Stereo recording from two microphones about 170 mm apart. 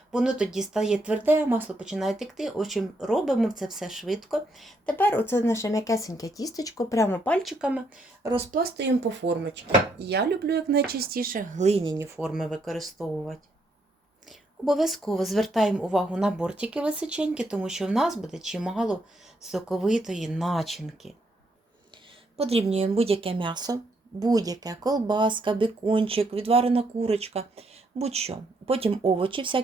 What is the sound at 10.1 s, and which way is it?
Speech, 75° right (ahead or behind).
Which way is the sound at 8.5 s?
85° right.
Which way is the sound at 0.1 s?
5° right (ahead or behind).